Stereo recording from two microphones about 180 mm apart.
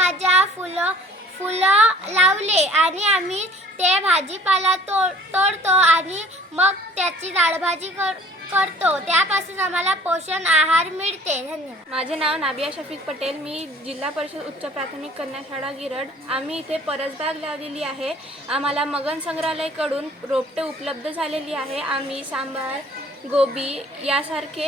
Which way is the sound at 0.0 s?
35° right (ahead or behind).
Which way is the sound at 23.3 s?
35° right (ahead or behind).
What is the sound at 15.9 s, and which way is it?
A woman's voice, 5° right (ahead or behind).